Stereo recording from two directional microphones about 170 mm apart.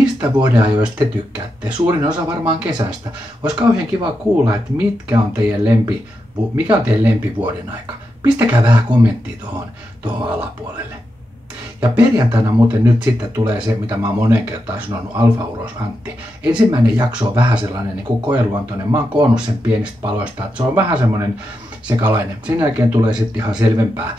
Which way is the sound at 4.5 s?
5° right (ahead or behind).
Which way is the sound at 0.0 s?
5° right (ahead or behind).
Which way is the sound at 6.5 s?
10° right (ahead or behind).